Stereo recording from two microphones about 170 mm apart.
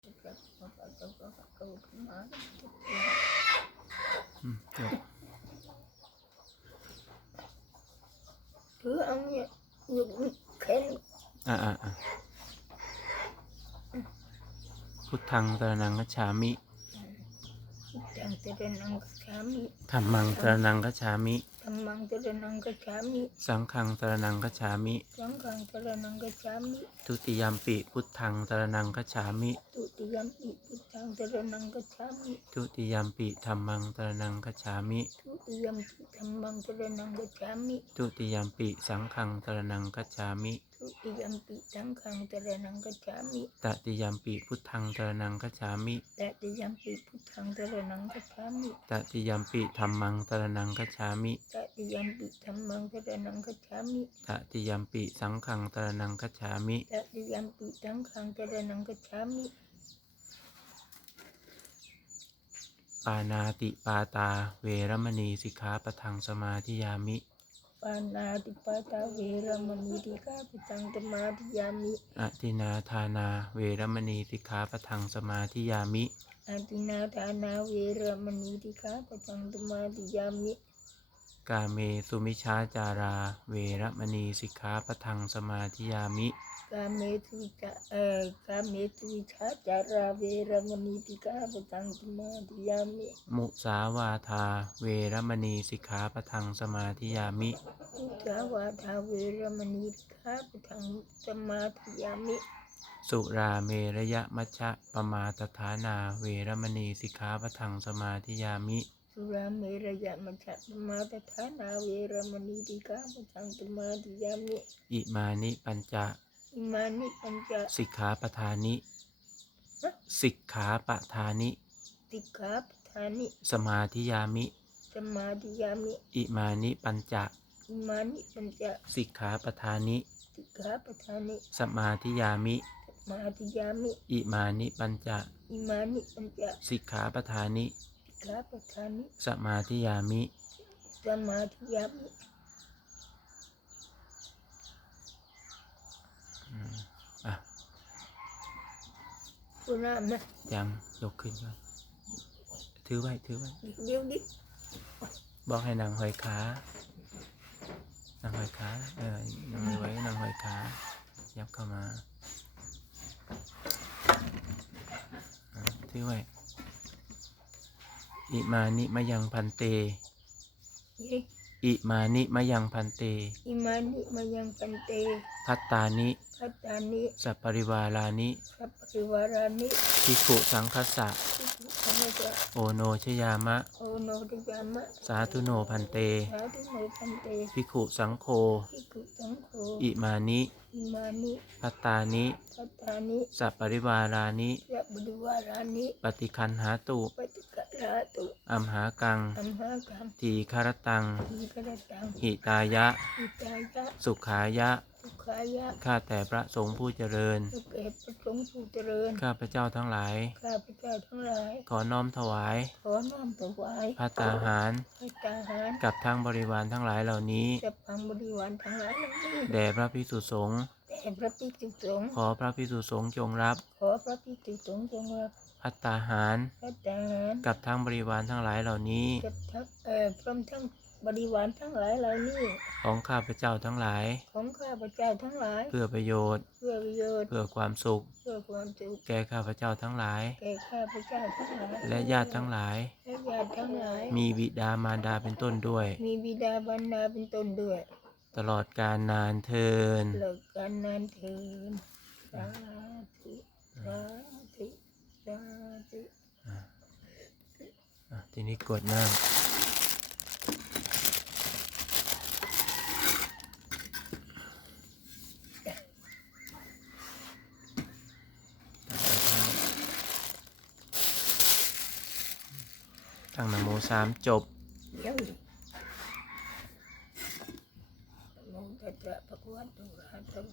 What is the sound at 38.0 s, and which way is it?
Speech, 5° right (ahead or behind).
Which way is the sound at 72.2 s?
5° right (ahead or behind).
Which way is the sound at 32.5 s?
10° right (ahead or behind).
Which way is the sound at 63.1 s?
5° right (ahead or behind).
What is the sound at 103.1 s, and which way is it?
Speech, 5° right (ahead or behind).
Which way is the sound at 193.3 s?
5° right (ahead or behind).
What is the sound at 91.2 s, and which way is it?
Speech, 25° left (ahead or behind).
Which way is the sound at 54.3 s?
10° right (ahead or behind).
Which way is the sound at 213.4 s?
20° left (ahead or behind).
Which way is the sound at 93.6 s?
10° right (ahead or behind).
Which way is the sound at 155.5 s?
10° right (ahead or behind).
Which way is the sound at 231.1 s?
35° left (ahead or behind).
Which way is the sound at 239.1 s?
5° right (ahead or behind).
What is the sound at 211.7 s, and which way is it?
Speech, 5° right (ahead or behind).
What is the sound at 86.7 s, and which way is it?
Speech, 35° left (ahead or behind).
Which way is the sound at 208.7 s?
5° right (ahead or behind).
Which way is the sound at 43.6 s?
5° right (ahead or behind).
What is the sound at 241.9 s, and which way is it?
Speech, 5° right (ahead or behind).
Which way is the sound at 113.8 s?
35° left (ahead or behind).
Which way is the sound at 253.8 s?
10° right (ahead or behind).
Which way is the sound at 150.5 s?
10° right (ahead or behind).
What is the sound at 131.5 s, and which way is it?
Speech, 5° right (ahead or behind).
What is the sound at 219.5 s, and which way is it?
Speech, 5° right (ahead or behind).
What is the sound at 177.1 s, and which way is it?
Speech, 5° right (ahead or behind).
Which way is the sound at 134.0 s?
5° right (ahead or behind).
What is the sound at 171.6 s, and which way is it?
Speech, 5° right (ahead or behind).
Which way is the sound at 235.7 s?
5° right (ahead or behind).